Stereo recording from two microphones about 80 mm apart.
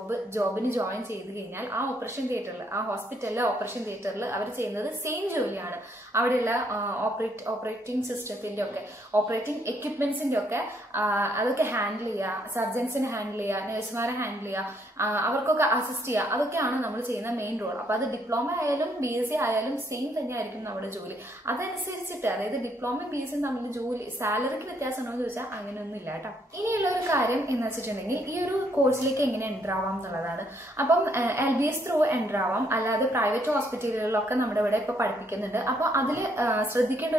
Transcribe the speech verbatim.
ജോബിന് ജോയിൻ ചെയ്ത് കഴിഞ്ഞാൽ ആ ഓപ്പറേഷൻ തിയേറ്ററിൽ, ആ ഹോസ്പിറ്റലിലെ ഓപ്പറേഷൻ തിയേറ്ററിൽ അവർ ചെയ്യുന്നത് സെയിം ജോലിയാണ്. അവിടെയുള്ള ഓപ്പറേറ്റ് ഓപ്പറേറ്റിംഗ് സിസ്റ്റത്തിന്റെ ഒക്കെ ഓപ്പറേറ്റിംഗ് എക്യുപ്മെന്റ്സിന്റെ ഒക്കെ അതൊക്കെ ഹാൻഡിൽ ചെയ്യുക, സർജൻസിനെ ഹാൻഡിൽ ചെയ്യുക, നഴ്സുമാരെ ഹാൻഡിൽ ചെയ്യുക, അവർക്കൊക്കെ അസിസ്റ്റ് ചെയ്യുക, അതൊക്കെയാണ് നമ്മൾ ചെയ്യുന്ന മെയിൻ റോൾ. അപ്പൊ അത് ഡിപ്ലോമ ആയാലും ബി എസ് സി ആയാലും സെയിം തന്നെയായിരിക്കും നമ്മുടെ ജോലി. അതനുസരിച്ചിട്ട് അതായത് ഡിപ്ലോമയും ബി എസ് സിയും തമ്മിൽ ജോലി സാലറിക്ക് വ്യത്യാസം ഉണ്ടോ എന്ന് ചോദിച്ചാൽ അങ്ങനെയൊന്നും ഇല്ല കേട്ടോ. ഇനിയുള്ള ഒരു കാര്യം എന്ന് വെച്ചിട്ടുണ്ടെങ്കിൽ ഈ ഒരു കോഴ്സിലേക്ക് എങ്ങനെ എൻ്റർ ആവാം എന്നുള്ളതാണ്. അപ്പം L B S through enter ആവാം, അല്ലാതെ പ്രൈവറ്റ് ഹോസ്പിറ്റലുകളിലൊക്കെ നമ്മുടെ ഇവിടെ ഇപ്പൊ പഠിപ്പിക്കുന്നുണ്ട്. അപ്പൊ അതിൽ ശ്രദ്ധിക്കേണ്ട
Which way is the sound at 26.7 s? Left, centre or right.
Right.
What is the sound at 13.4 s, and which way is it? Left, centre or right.
A woman's voice, right.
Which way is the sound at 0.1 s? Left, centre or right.
Right.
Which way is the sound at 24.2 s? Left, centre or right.
Right.